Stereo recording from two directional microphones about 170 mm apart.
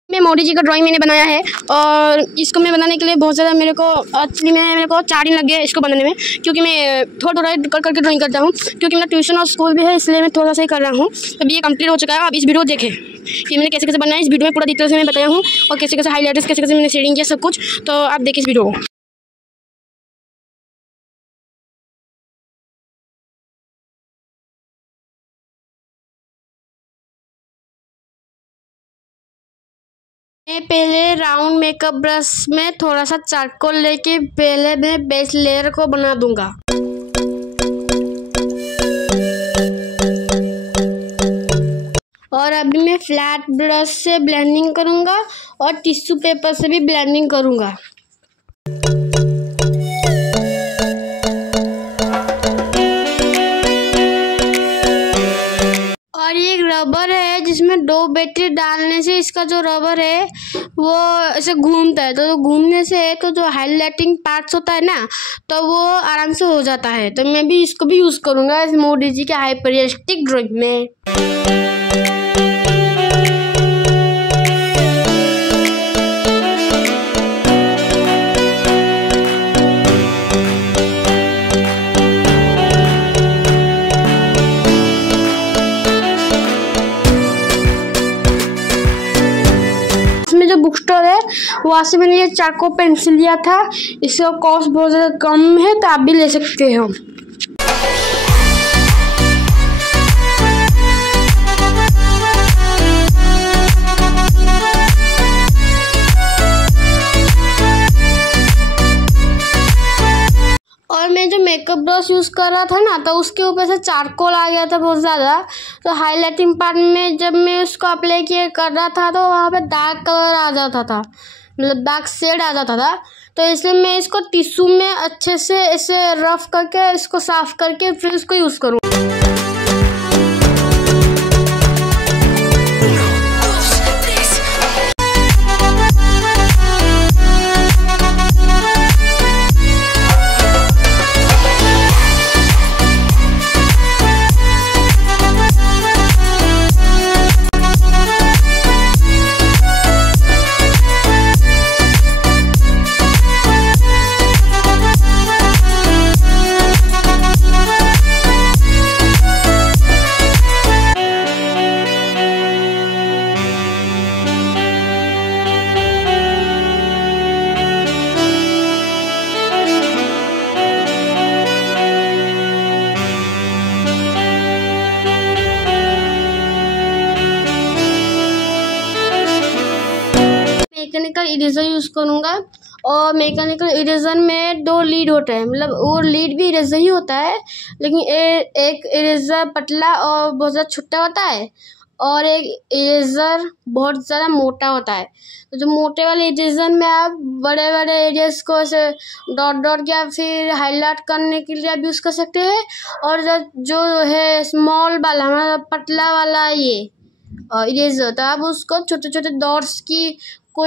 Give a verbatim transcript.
मैं मोदी जी का ड्राइंग मैंने बनाया है और इसको मैं बनाने के लिए बहुत ज़्यादा मेरे को एक्चुअली में मेरे को चार दिन लग गया इसको बनाने में, क्योंकि मैं थोड़ा थोड़ा कर करके ड्राइंग करता हूँ, क्योंकि मेरा ट्यूशन और स्कूल भी है, इसलिए मैं थोड़ा सा ही कर रहा हूँ। अभी ये कंप्लीट हो चुका है। आप इस वीडियो देखें कि मैंने कैसे कैसे बनाया, इस वीडियो में पूरा डिटेल से मैं बताया हूँ और कैसे कैसे हाईलाइटर्स कैसे कैसे मैंने शेडिंग किया सब कुछ, तो आप देखिए इस वीडियो को। मैं पहले राउंड मेकअप ब्रश में थोड़ा सा चारकोल लेके पहले मैं बेस लेयर को बना दूंगा। और अभी मैं फ्लैट ब्रश से ब्लेंडिंग करूंगा और टिश्यू पेपर से भी ब्लेंडिंग करूंगा। और ये एक रबर है जिसमें दो बैटरी डालने से इसका जो रबर है वो ऐसे घूमता है, तो घूमने से तो जो हाईलाइटिंग पार्ट्स होता है ना तो वो आराम से हो जाता है। तो मैं भी इसको भी यूज़ करूँगा इस मोदी जी के हाइपर रियलिस्टिक ड्राइंग में। जो बुक स्टोर है वहाँ से मैंने ये चारकोल पेंसिल लिया था, इसका कॉस्ट बहुत ज़्यादा कम है तो आप भी ले सकते हो। और मैं जो मेकअप ब्रश यूज़ कर रहा था ना तो उसके ऊपर से चारकोल आ गया था बहुत ज़्यादा, तो हाईलाइटिंग पार्ट में जब मैं उसको अप्लाई किया कर रहा था तो वहाँ पे डार्क कलर आ जाता था, मतलब डार्क शेड आ जाता था। तो इसलिए मैं इसको टिश्यू में अच्छे से ऐसे रफ करके इसको साफ़ करके फिर इसको यूज़ करूँ। मैकेनिकल इरेजर यूज़ करूँगा और मैकेनिकल इरेजर में दो लीड होता है, मतलब वो लीड भी इरेजर ही होता है, लेकिन ए, एक इरेजर पतला और बहुत ज़्यादा छोटा होता है और एक इरेजर बहुत ज़्यादा मोटा होता है। तो जो मोटे वाले इरेजर में आप बड़े बड़े एरियाज को ऐसे डॉट डॉट या फिर हाईलाइट करने के लिए आप यूज़ कर सकते हैं, और जो जो है स्मॉल वाला हमारा पतला वाला ये इरेजर तो आप उसको छोटे छोटे डॉट्स की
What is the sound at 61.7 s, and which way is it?
A woman's voice, 45° left (ahead or behind).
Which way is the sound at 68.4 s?
15° left (ahead or behind).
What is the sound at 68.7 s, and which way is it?
A woman's voice, centre (ahead or behind).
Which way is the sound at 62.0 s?
55° left (ahead or behind).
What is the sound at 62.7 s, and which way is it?
A woman's voice, 55° left (ahead or behind).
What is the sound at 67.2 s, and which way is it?
Speech, 40° left (ahead or behind).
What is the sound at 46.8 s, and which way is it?
Speech, 40° left (ahead or behind).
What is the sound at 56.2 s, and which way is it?
Speech, 70° left (ahead or behind).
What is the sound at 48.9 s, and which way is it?
Music, centre (ahead or behind).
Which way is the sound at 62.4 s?
40° left (ahead or behind).